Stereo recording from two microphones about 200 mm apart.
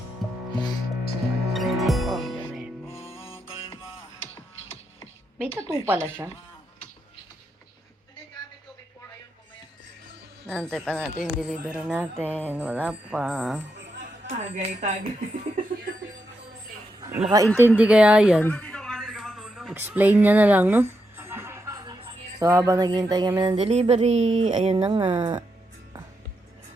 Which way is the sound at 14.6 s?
35° right (ahead or behind).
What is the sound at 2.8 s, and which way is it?
Music, 15° left (ahead or behind).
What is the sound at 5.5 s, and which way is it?
Speech, 15° right (ahead or behind).